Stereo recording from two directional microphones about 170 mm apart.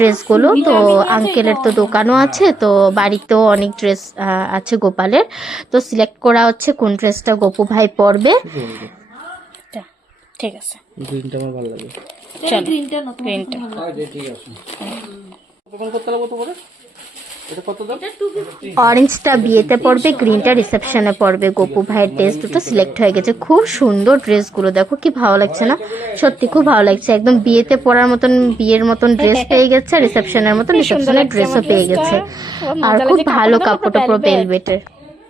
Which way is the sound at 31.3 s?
15° right (ahead or behind).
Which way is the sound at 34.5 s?
15° right (ahead or behind).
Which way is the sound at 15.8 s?
50° right (ahead or behind).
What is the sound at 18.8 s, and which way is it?
A woman's voice, 20° right (ahead or behind).